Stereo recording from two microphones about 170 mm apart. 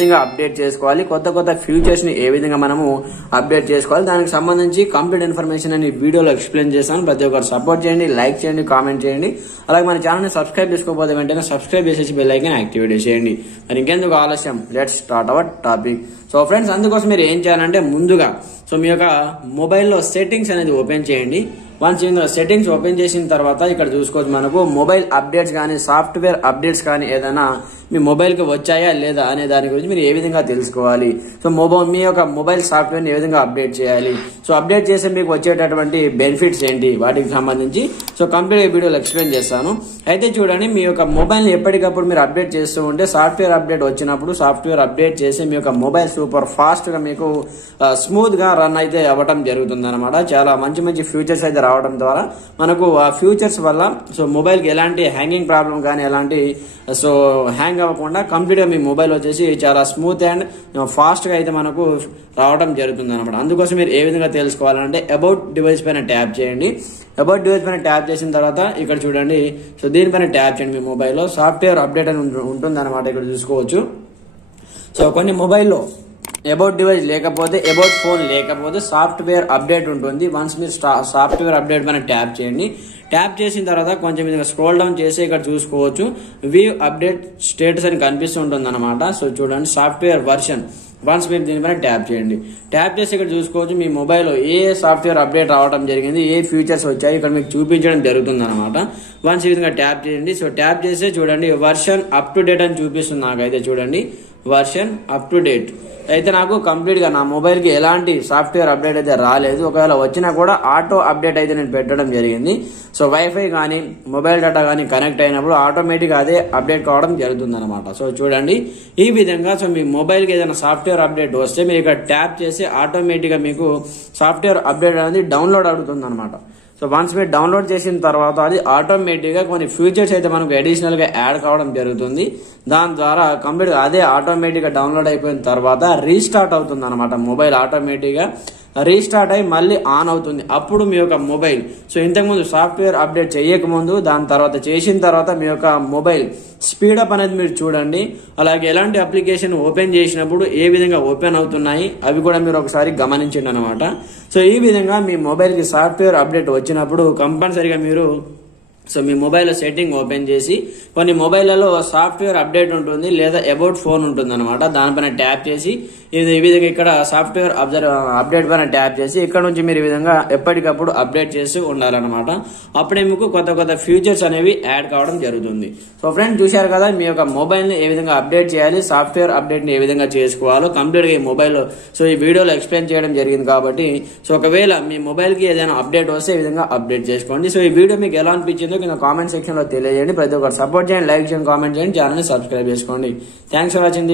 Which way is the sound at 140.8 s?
40° left (ahead or behind).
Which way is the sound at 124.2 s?
30° left (ahead or behind).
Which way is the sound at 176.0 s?
20° left (ahead or behind).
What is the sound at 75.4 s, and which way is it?
Speech, 25° left (ahead or behind).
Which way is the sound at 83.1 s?
40° left (ahead or behind).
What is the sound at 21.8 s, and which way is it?
A man's voice, 30° left (ahead or behind).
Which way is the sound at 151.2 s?
40° left (ahead or behind).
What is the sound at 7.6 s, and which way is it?
Speech, 20° left (ahead or behind).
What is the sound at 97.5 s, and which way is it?
A man's voice, 40° left (ahead or behind).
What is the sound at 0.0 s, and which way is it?
Speech, 15° left (ahead or behind).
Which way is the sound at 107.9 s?
20° left (ahead or behind).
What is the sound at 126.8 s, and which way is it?
A man's voice, 15° left (ahead or behind).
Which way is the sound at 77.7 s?
Centre (ahead or behind).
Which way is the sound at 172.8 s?
45° left (ahead or behind).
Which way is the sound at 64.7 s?
40° left (ahead or behind).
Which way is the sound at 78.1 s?
20° left (ahead or behind).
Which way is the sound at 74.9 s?
40° left (ahead or behind).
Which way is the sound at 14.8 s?
15° left (ahead or behind).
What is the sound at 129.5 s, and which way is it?
Speech, 30° left (ahead or behind).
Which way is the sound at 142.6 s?
25° left (ahead or behind).